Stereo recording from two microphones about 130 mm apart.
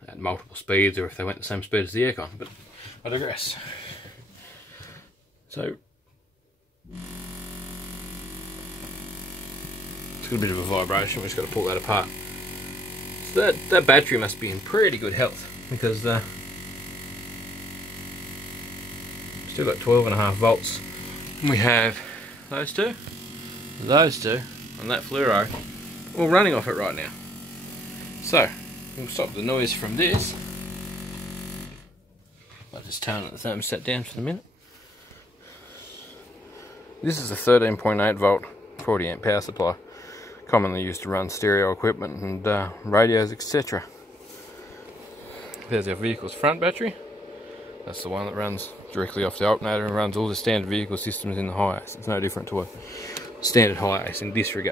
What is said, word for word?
at multiple speeds or if they went the same speed as the aircon, but I digress. So it's got a bit of a vibration, we've just got to pull that apart. So that, that battery must be in pretty good health, because uh, still got twelve and a half volts. We have those two, those two, and that fluoro all running off it right now. So we'll stop the noise from this. I'll just turn the thermostat down for the minute. This is a thirteen point eight volt forty amp power supply, commonly used to run stereo equipment and uh, radios, et cetera. There's our vehicle's front battery. That's the one that runs directly off the alternator and runs all the standard vehicle systems in the HiAce. It's no different to a standard HiAce in this regard.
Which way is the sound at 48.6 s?
10° left (ahead or behind).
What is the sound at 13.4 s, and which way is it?
Speech, 15° left (ahead or behind).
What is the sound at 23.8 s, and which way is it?
Speech, 30° right (ahead or behind).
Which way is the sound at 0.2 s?
10° left (ahead or behind).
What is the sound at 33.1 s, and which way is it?
Speech, 15° left (ahead or behind).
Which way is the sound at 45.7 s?
10° right (ahead or behind).